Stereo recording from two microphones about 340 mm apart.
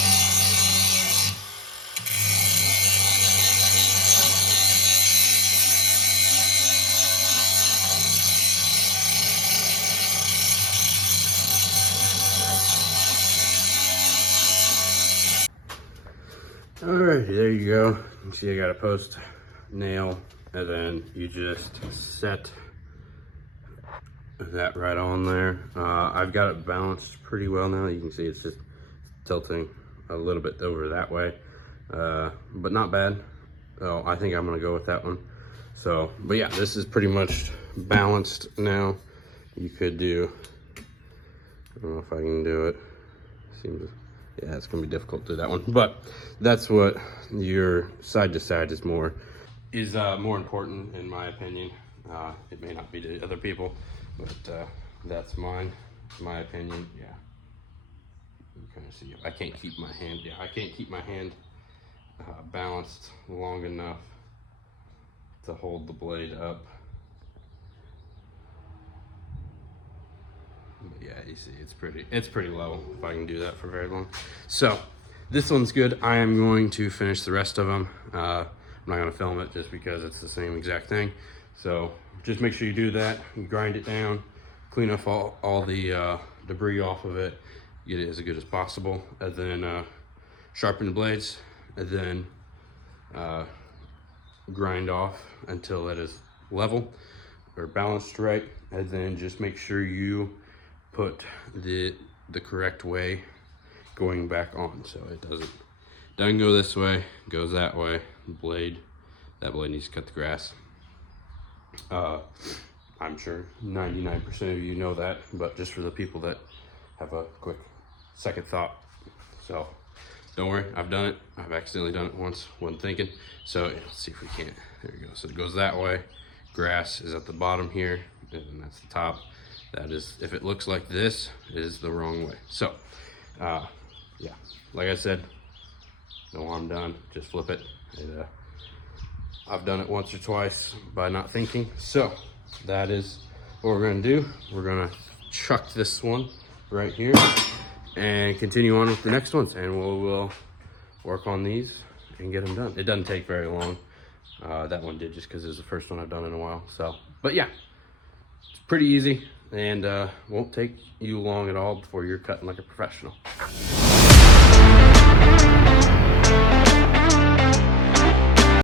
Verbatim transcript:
Alright, there you go. You see I got a post nail, and then you just set that right on there. Uh, I've got it balanced pretty well now. You can see it's just tilting a little bit over that way, uh, but not bad. So I think I'm gonna go with that one. So, but yeah, this is pretty much balanced now. You could do, I don't know if I can do it. Seems, yeah, it's gonna be difficult to do that one, but that's what your side to side is more is uh, more important in my opinion. Uh, it may not be to other people, but uh, that's mine, my opinion. Yeah, you kind of see. I can't keep my hand. Yeah, I can't keep my hand uh, balanced long enough to hold the blade up. But yeah, you see, it's pretty, it's pretty low if I can do that for very long. So this one's good. I am going to finish the rest of them. Uh, I'm not gonna film it just because it's the same exact thing. So just make sure you do that. You grind it down, clean off all, all the uh, debris off of it, get it as good as possible, and then uh, sharpen the blades, and then uh, grind off until it is level or balanced right, and then just make sure you put the the correct way going back on, so it doesn't doesn't go this way, goes that way. The blade, that blade needs to cut the grass. Uh, I'm sure ninety-nine percent of you know that, but just for the people that have a quick second thought. So don't worry, I've done it. I've accidentally done it once, wasn't thinking. So let's see if we can't. There we go. So it goes that way. Grass is at the bottom here, and then that's the top. That is, if it looks like this, it is the wrong way. So, uh, yeah, like I said, no harm done. Just flip it. it uh, I've done it once or twice by not thinking. So that is what we're gonna do. We're gonna chuck this one right here and continue on with the next ones, and we'll, we'll work on these and get them done. It doesn't take very long. Uh, that one did just because it's the first one I've done in a while. So, but yeah, it's pretty easy and uh, won't take you long at all before you're cutting like a professional.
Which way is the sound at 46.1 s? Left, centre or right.
Centre.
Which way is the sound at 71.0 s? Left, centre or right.
Centre.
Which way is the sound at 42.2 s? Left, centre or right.
Centre.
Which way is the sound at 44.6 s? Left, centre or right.
Centre.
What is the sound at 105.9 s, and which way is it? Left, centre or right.
Speech, centre.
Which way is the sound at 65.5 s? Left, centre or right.
Centre.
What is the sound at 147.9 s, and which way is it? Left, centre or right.
Speech, centre.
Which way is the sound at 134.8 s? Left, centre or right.
Centre.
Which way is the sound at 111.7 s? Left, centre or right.
Centre.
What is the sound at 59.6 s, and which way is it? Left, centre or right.
Speech, centre.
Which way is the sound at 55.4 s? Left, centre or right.
Centre.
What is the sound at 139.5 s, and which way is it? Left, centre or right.
Speech, centre.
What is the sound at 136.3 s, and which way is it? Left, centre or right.
Speech, centre.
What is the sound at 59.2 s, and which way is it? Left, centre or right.
Speech, centre.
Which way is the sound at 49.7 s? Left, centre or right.
Centre.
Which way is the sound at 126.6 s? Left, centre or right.
Centre.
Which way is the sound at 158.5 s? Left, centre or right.
Centre.